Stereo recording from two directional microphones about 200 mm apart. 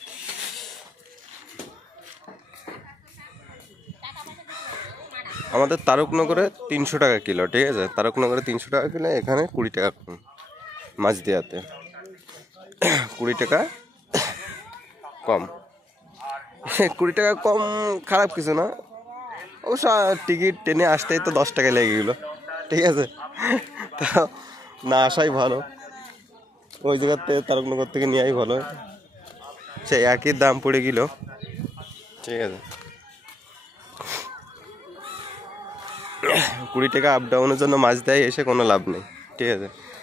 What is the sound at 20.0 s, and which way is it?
A man's voice, 15° right (ahead or behind).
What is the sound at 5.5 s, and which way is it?
Speech, 10° right (ahead or behind).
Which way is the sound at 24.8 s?
20° right (ahead or behind).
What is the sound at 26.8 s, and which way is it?
A man's voice, 25° right (ahead or behind).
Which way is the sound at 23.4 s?
10° right (ahead or behind).